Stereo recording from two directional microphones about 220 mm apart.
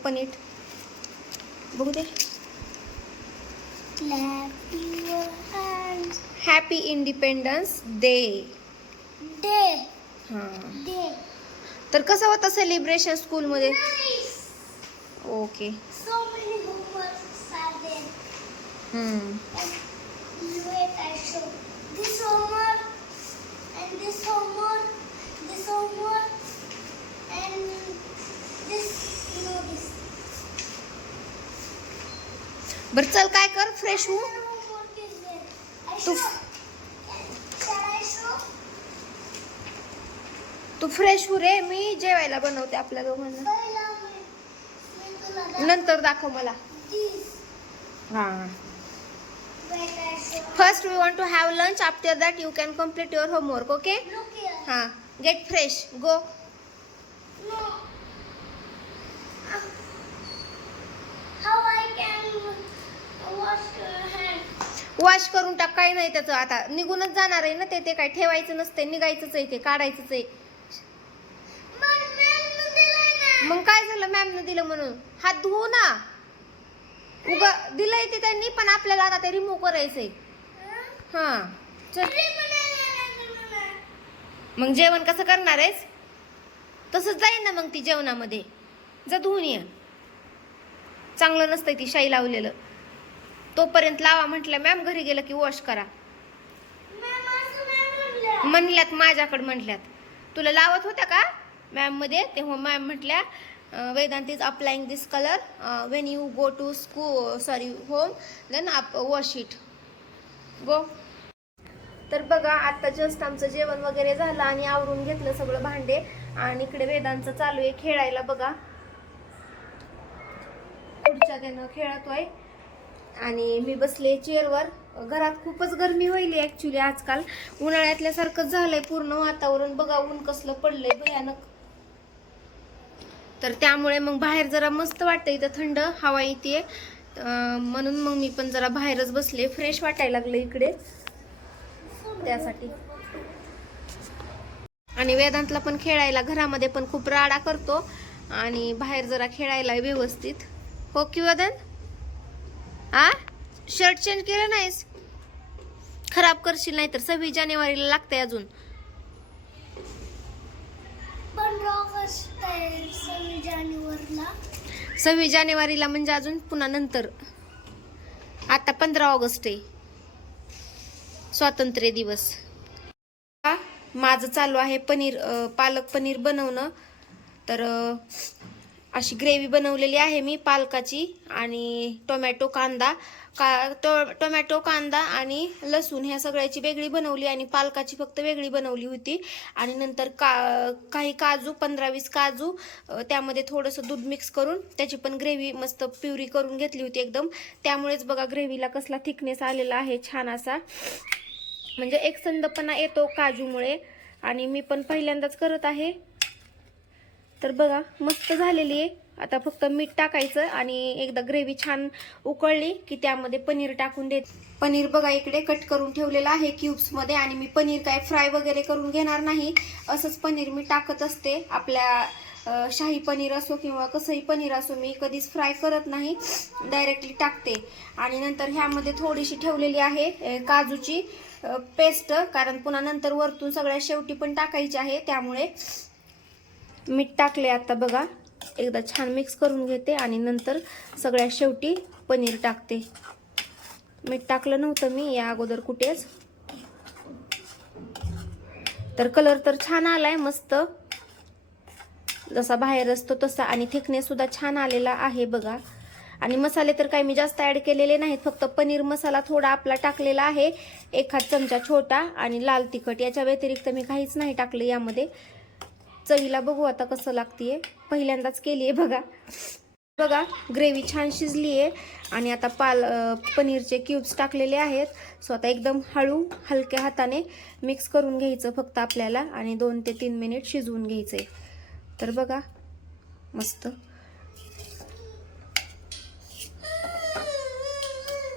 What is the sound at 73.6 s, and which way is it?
A woman's voice, 5° right (ahead or behind).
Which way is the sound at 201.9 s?
Centre (ahead or behind).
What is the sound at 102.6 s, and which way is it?
A woman's voice, centre (ahead or behind).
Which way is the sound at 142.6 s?
20° right (ahead or behind).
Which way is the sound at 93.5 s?
Centre (ahead or behind).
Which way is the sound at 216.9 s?
Centre (ahead or behind).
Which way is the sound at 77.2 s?
10° right (ahead or behind).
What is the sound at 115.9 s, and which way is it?
A woman's voice, 15° right (ahead or behind).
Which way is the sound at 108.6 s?
10° left (ahead or behind).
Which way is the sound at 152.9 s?
5° right (ahead or behind).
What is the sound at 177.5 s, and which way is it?
Speech, centre (ahead or behind).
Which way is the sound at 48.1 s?
10° right (ahead or behind).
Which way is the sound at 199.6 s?
Centre (ahead or behind).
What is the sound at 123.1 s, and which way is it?
A woman's voice, 15° right (ahead or behind).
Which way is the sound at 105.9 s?
10° left (ahead or behind).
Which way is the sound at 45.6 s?
5° right (ahead or behind).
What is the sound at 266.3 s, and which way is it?
A woman's voice, centre (ahead or behind).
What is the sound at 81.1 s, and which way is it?
A woman's voice, centre (ahead or behind).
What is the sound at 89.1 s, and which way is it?
A woman's voice, centre (ahead or behind).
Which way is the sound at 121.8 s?
5° left (ahead or behind).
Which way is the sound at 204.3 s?
5° right (ahead or behind).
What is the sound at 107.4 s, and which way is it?
A woman's voice, 5° left (ahead or behind).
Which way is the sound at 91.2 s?
5° right (ahead or behind).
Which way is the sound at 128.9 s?
15° left (ahead or behind).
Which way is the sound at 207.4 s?
45° right (ahead or behind).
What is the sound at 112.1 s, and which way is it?
A woman's voice, 15° right (ahead or behind).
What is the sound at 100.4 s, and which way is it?
A woman's voice, centre (ahead or behind).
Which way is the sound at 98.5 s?
Centre (ahead or behind).